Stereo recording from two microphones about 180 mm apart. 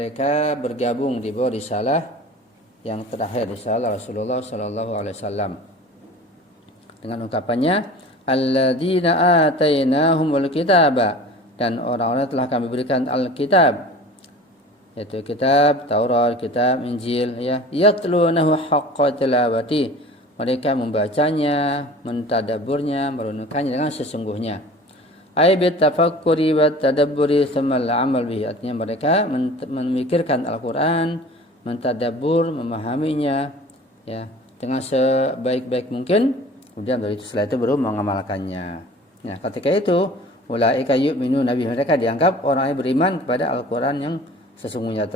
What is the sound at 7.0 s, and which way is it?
Speech, 30° left (ahead or behind).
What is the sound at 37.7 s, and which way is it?
Speech, 15° left (ahead or behind).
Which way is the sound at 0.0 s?
35° left (ahead or behind).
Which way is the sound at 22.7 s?
35° left (ahead or behind).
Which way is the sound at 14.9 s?
30° left (ahead or behind).